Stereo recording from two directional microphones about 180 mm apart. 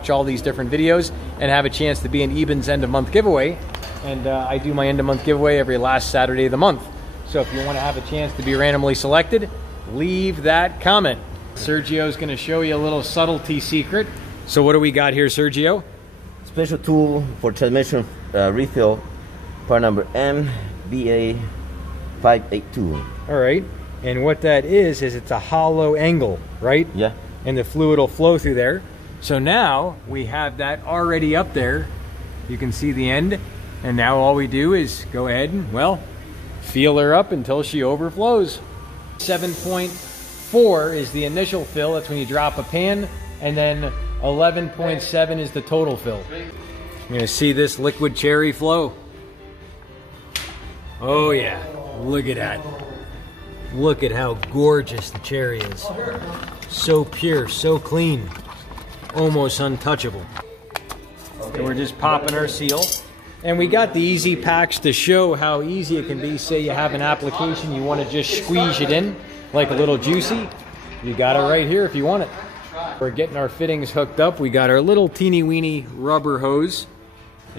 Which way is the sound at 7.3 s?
5° right (ahead or behind).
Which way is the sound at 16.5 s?
45° right (ahead or behind).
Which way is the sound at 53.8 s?
15° left (ahead or behind).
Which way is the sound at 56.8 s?
20° left (ahead or behind).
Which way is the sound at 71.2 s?
15° left (ahead or behind).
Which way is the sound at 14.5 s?
55° left (ahead or behind).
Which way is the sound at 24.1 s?
10° left (ahead or behind).